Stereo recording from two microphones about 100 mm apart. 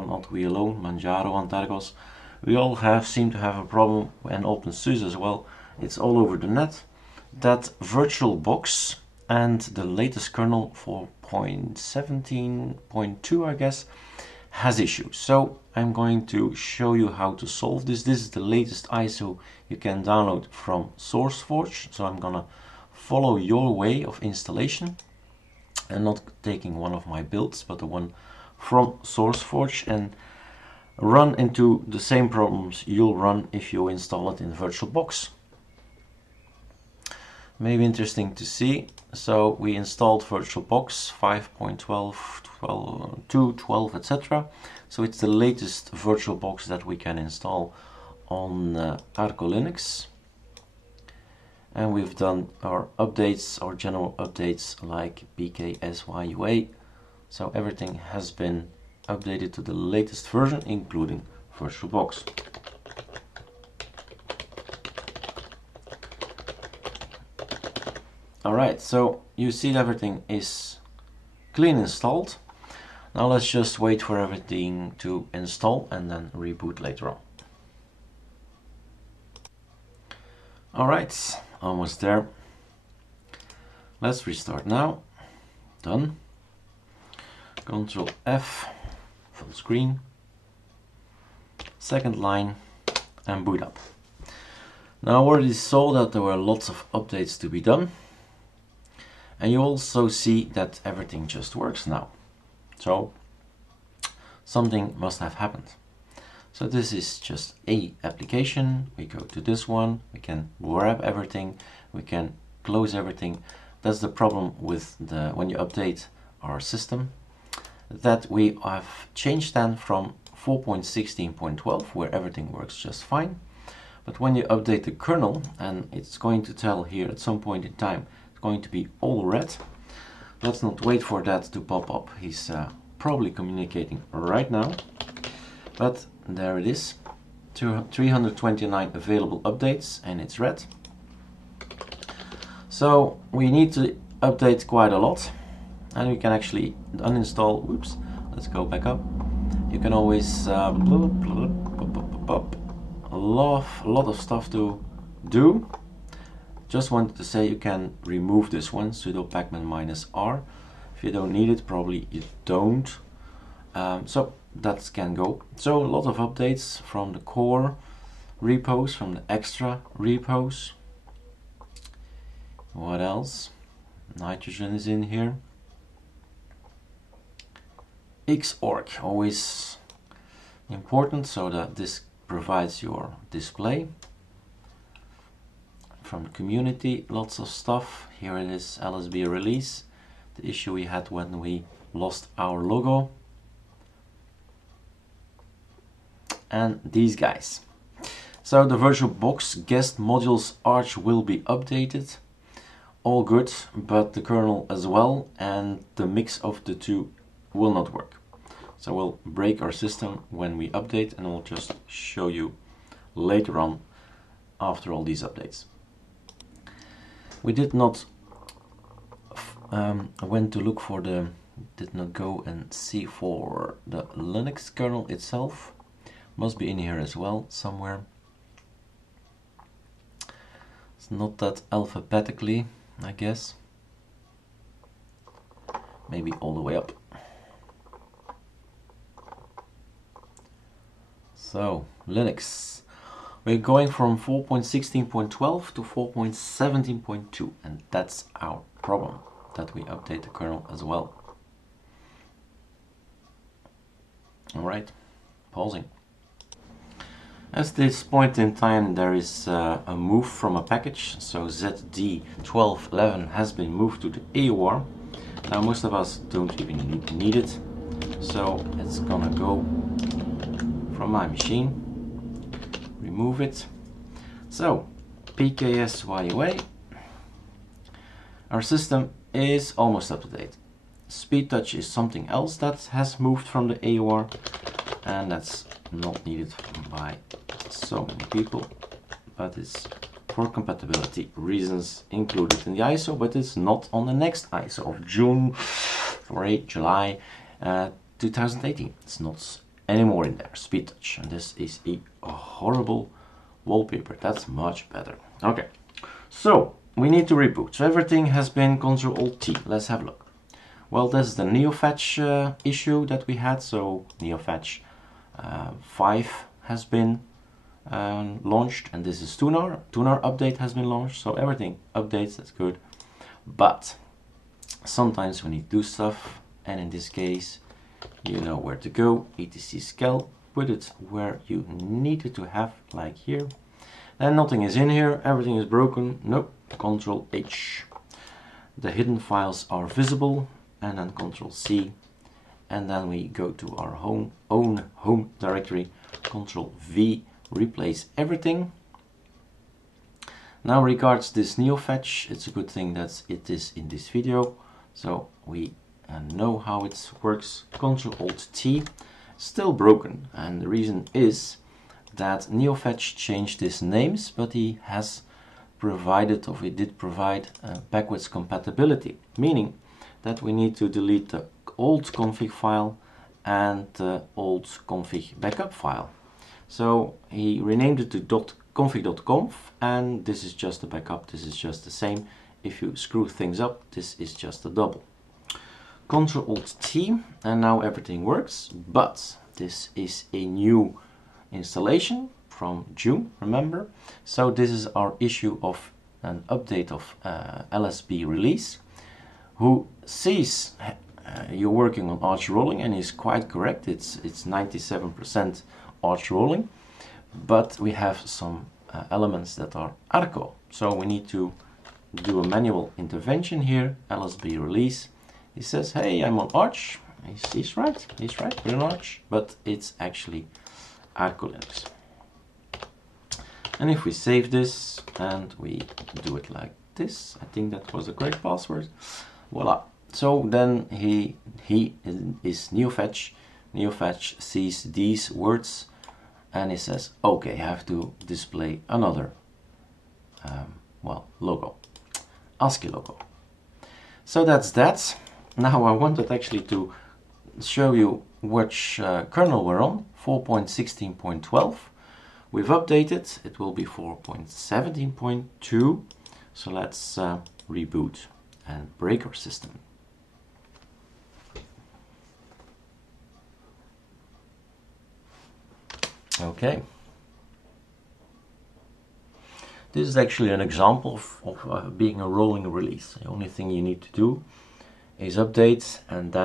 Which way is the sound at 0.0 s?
Centre (ahead or behind).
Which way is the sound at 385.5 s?
5° left (ahead or behind).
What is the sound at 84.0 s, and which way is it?
Speech, centre (ahead or behind).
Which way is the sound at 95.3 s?
Centre (ahead or behind).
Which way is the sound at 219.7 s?
Centre (ahead or behind).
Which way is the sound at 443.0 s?
15° right (ahead or behind).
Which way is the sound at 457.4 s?
15° right (ahead or behind).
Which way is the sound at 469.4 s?
5° left (ahead or behind).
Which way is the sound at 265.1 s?
15° left (ahead or behind).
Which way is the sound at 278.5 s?
Centre (ahead or behind).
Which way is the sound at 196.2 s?
Centre (ahead or behind).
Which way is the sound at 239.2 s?
15° right (ahead or behind).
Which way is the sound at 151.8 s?
Centre (ahead or behind).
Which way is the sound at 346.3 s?
Centre (ahead or behind).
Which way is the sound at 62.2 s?
15° left (ahead or behind).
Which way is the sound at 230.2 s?
Centre (ahead or behind).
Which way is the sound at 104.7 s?
5° left (ahead or behind).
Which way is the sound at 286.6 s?
15° left (ahead or behind).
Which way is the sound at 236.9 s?
5° left (ahead or behind).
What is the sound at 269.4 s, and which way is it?
Speech, 5° left (ahead or behind).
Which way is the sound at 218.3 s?
20° right (ahead or behind).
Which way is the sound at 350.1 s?
Centre (ahead or behind).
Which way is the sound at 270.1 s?
20° left (ahead or behind).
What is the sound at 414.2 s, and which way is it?
Speech, 10° right (ahead or behind).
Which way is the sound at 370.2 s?
5° right (ahead or behind).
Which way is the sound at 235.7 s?
10° right (ahead or behind).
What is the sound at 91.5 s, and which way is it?
Computer keyboard, centre (ahead or behind).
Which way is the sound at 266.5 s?
15° left (ahead or behind).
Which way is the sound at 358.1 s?
15° left (ahead or behind).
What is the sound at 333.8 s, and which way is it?
Speech, centre (ahead or behind).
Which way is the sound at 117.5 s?
Centre (ahead or behind).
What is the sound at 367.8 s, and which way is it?
Speech, centre (ahead or behind).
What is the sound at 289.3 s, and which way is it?
Speech, 5° left (ahead or behind).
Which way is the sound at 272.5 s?
10° left (ahead or behind).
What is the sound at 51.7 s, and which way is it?
Speech, centre (ahead or behind).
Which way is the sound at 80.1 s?
5° left (ahead or behind).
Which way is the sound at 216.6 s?
Centre (ahead or behind).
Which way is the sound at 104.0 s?
5° left (ahead or behind).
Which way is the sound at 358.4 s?
Centre (ahead or behind).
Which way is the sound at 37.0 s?
Centre (ahead or behind).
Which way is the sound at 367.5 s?
15° right (ahead or behind).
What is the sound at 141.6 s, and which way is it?
Typing, 20° left (ahead or behind).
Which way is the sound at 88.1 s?
Centre (ahead or behind).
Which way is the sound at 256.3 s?
15° right (ahead or behind).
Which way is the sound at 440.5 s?
Centre (ahead or behind).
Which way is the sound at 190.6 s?
Centre (ahead or behind).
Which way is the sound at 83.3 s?
5° left (ahead or behind).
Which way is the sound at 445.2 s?
15° right (ahead or behind).